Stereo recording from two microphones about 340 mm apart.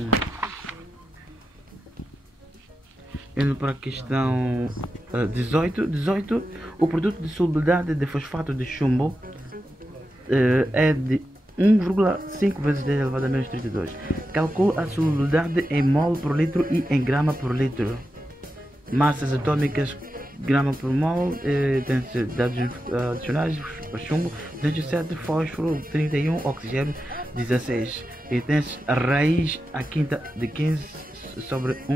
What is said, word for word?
Indo para a questão uh, dezoito, dezoito, o produto de solubilidade de fosfato de chumbo uh, é de um vírgula cinco vezes dez elevado a menos trinta e dois. Calcule a solubilidade em mol por litro e em grama por litro. Massas atômicas, grama por mol, eh, dados adicionais para chumbo, duzentos e sete, fósforo, trinta e um, oxigênio, dezesseis. E tem a raiz a quinta de quinze sobre um.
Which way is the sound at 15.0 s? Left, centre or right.
Centre.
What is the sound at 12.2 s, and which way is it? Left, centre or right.
Speech, right.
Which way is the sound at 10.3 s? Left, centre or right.
Centre.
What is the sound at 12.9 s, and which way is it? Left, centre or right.
Speech, centre.